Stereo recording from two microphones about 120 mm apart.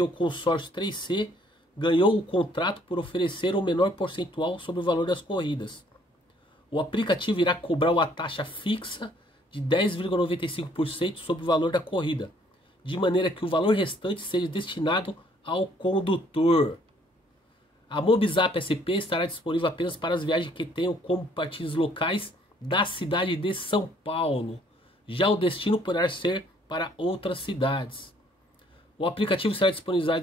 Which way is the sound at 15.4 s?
45° left (ahead or behind).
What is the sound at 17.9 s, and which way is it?
Speech, 50° left (ahead or behind).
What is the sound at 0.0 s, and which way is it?
Speech, 40° left (ahead or behind).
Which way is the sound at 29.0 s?
50° left (ahead or behind).